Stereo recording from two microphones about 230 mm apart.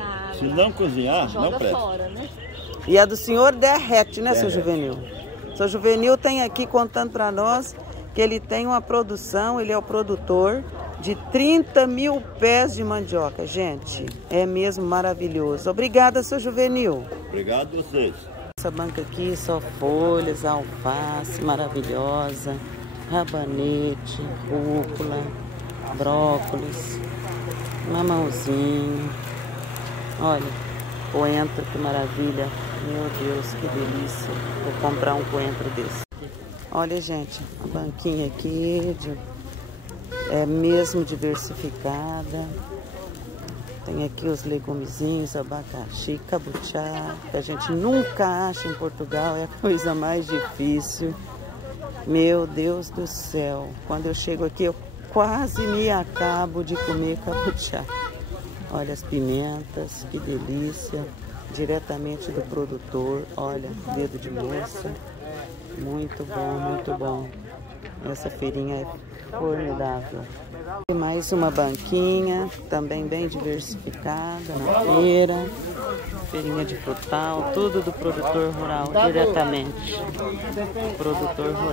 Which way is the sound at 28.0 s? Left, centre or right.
Right.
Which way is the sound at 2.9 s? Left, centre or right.
Centre.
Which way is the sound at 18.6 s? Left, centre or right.
Centre.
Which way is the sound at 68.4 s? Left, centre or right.
Centre.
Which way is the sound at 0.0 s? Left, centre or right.
Right.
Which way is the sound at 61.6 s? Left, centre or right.
Centre.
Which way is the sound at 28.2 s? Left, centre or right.
Right.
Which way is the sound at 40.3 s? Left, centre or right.
Centre.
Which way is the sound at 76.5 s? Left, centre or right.
Centre.